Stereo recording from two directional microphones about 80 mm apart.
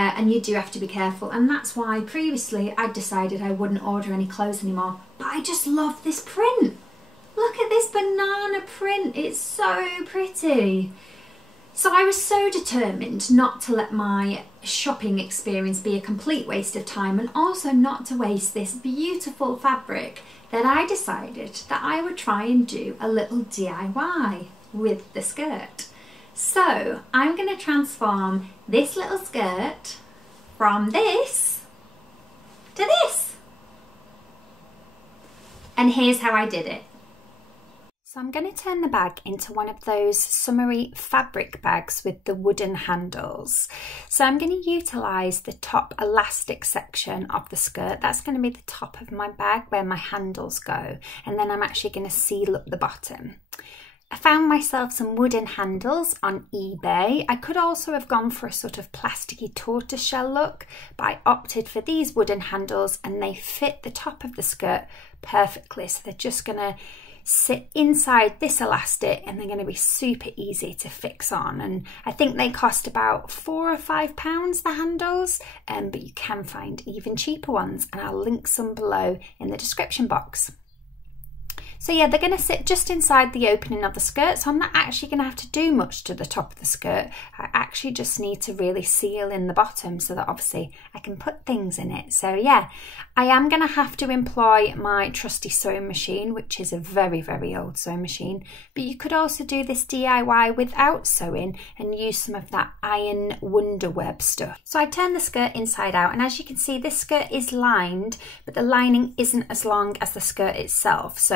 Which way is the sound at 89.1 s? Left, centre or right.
Left.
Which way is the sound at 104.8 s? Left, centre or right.
Centre.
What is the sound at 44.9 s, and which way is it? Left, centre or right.
A woman's voice, left.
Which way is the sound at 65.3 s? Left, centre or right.
Left.